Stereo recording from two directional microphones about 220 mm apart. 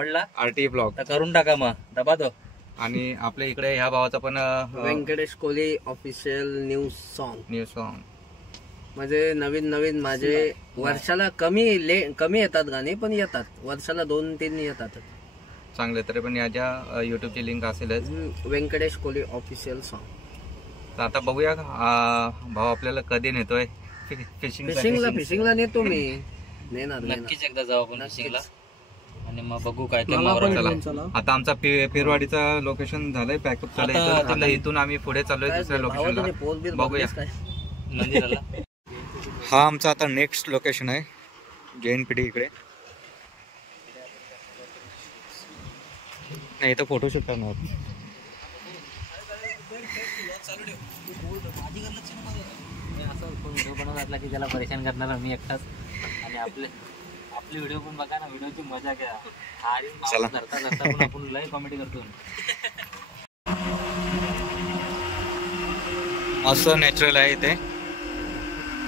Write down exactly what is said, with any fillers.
RT blog करून टाका मग दबा दो. आणि आपल्या इकडे ह्या भावाचा पण Venkatesh Kohli official news song news song म्हणजे नवीन नवीन माझे वर्षाला कमी ले कमी येतात गाणी पण येतात वर्षाला दोन तीन येतात चांगले. तरी पण याच्या युट्यूबची लिंक असेलच व्यंकटेश कोहली ऑफिशियल सॉन्ग. तर आता बघूया भाऊ आपल्याला कधी नेतोय फिशिंग फिशिंगला फिशिंगला नेतो मी नेणार नक्कीच एकदा जाऊ आपण फिशिंगला आणि मग बघू काय ते. आता आमचा पिरवाडीचा लोकेशन झालंय पॅकअप चालू इथून आम्ही पुढे चाललोय दुसऱ्या लोकेशनला बघूया मंदिराला. हा आमचा आता नेक्स्ट लोकेशन आहे जैन पिढी इकडे. नाही तर फोटोशूट करणार व्हिडिओ बनवला की त्याला परेशान करणार मी एकटाच आणि आपले आपले व्हिडिओ पण बघा ना व्हिडिओची मजा घ्या. चला करता करता पण आपण लय कॉमेडी करतो. असं नॅचरल आहे इथे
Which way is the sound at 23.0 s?
Centre (ahead or behind).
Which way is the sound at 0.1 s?
10° left (ahead or behind).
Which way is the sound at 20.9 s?
Centre (ahead or behind).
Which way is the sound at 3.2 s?
15° right (ahead or behind).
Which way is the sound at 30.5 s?
5° left (ahead or behind).